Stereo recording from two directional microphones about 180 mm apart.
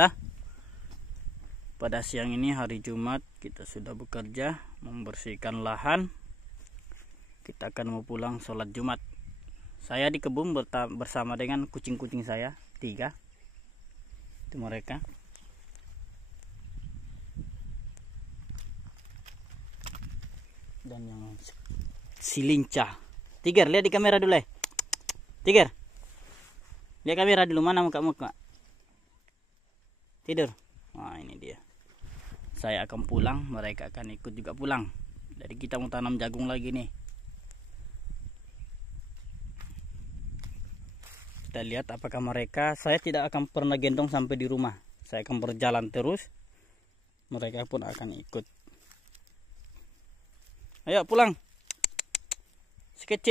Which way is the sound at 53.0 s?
Centre (ahead or behind).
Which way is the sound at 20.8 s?
20° left (ahead or behind).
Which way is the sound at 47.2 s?
20° left (ahead or behind).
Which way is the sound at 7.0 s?
15° left (ahead or behind).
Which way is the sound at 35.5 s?
Centre (ahead or behind).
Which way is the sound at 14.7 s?
Centre (ahead or behind).